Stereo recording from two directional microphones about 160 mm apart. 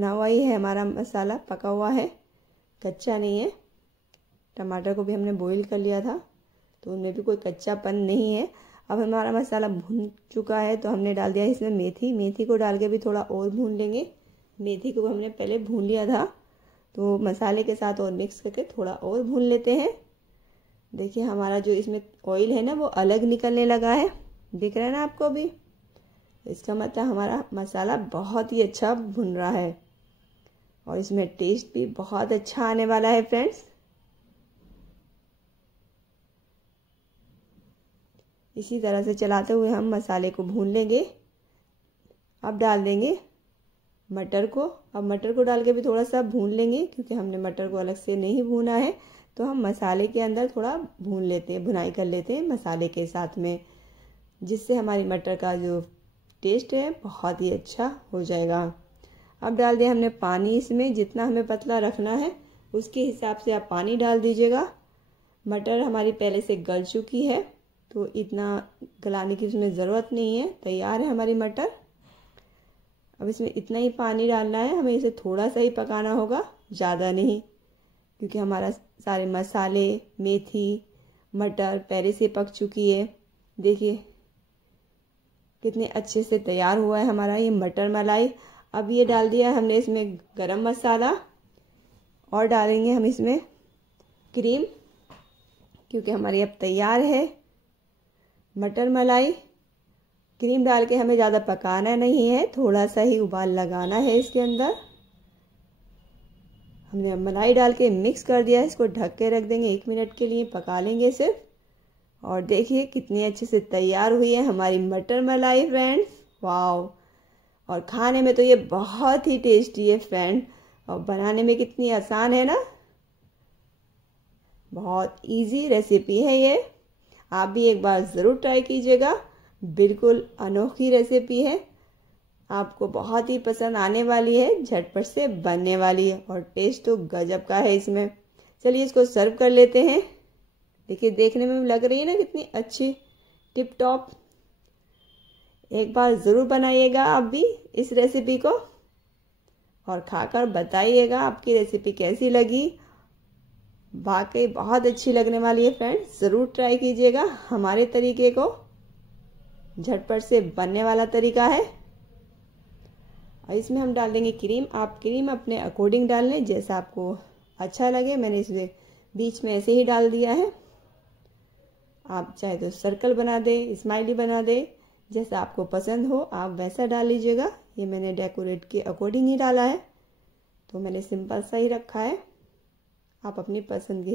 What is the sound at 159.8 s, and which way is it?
Speech, 25° right (ahead or behind).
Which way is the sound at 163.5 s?
25° right (ahead or behind).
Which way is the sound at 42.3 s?
20° right (ahead or behind).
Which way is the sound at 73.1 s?
20° right (ahead or behind).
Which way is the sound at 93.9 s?
25° right (ahead or behind).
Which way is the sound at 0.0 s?
20° right (ahead or behind).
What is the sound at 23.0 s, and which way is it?
Speech, 25° right (ahead or behind).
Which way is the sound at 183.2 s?
25° right (ahead or behind).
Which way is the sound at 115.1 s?
25° right (ahead or behind).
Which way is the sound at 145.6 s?
20° right (ahead or behind).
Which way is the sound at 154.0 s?
20° right (ahead or behind).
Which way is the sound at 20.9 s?
25° right (ahead or behind).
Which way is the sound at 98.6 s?
25° right (ahead or behind).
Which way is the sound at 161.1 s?
25° right (ahead or behind).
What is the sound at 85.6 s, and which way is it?
A woman's voice, 25° right (ahead or behind).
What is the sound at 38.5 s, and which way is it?
Speech, 25° right (ahead or behind).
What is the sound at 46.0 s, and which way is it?
Speech, 20° right (ahead or behind).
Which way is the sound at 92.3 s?
20° right (ahead or behind).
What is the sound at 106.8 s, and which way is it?
A woman's voice, 25° right (ahead or behind).